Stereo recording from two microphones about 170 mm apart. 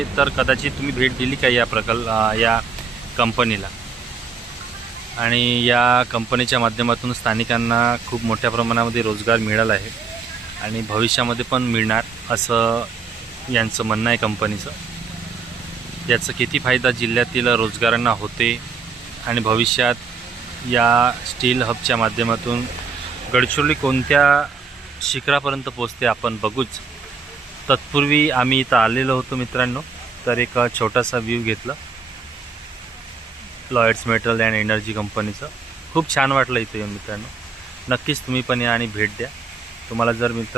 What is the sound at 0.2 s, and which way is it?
Speech, centre (ahead or behind).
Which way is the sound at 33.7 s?
5° left (ahead or behind).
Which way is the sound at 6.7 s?
15° right (ahead or behind).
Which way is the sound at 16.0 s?
Centre (ahead or behind).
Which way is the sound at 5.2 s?
Centre (ahead or behind).